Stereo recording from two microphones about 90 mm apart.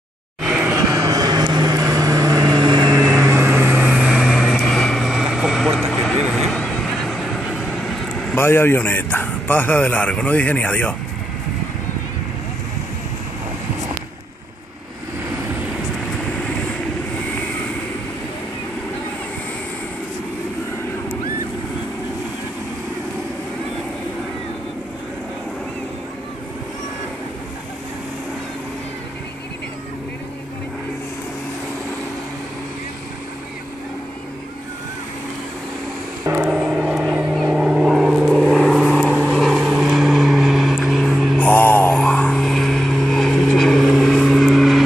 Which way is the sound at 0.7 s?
35° right (ahead or behind).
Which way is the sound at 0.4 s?
15° right (ahead or behind).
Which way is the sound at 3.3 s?
30° right (ahead or behind).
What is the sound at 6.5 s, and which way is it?
Vehicle, 10° left (ahead or behind).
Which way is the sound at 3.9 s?
10° right (ahead or behind).